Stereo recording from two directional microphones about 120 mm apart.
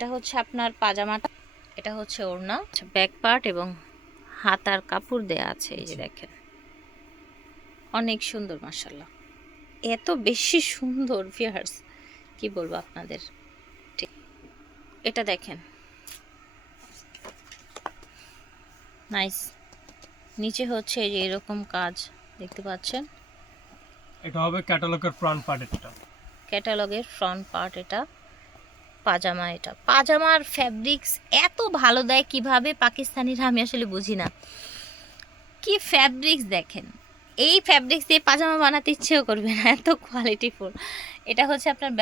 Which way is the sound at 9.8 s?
10° left (ahead or behind).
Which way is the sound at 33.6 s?
15° left (ahead or behind).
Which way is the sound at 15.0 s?
Centre (ahead or behind).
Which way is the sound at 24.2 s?
40° left (ahead or behind).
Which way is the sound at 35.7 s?
5° right (ahead or behind).